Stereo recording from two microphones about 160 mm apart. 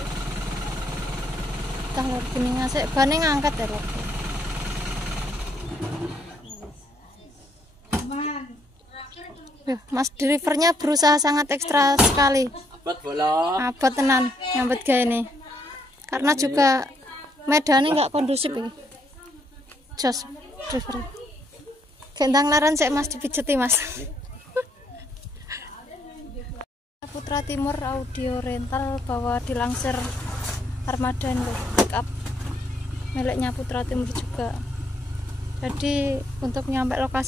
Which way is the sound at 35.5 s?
5° right (ahead or behind).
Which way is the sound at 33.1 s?
10° left (ahead or behind).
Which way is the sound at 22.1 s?
25° right (ahead or behind).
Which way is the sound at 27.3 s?
20° left (ahead or behind).